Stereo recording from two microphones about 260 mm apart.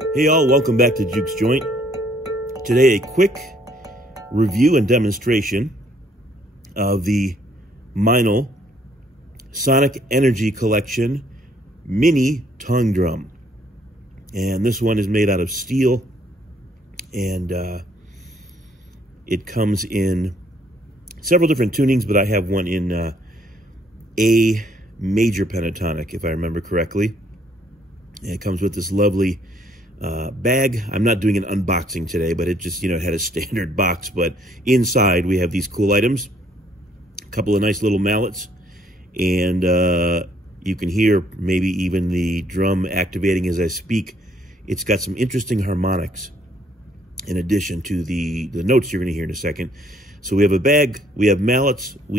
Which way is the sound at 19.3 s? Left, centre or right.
Right.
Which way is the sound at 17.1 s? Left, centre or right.
Right.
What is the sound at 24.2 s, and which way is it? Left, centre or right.
Speech, right.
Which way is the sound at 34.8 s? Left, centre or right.
Right.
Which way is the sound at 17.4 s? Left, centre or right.
Right.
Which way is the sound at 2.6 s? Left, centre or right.
Right.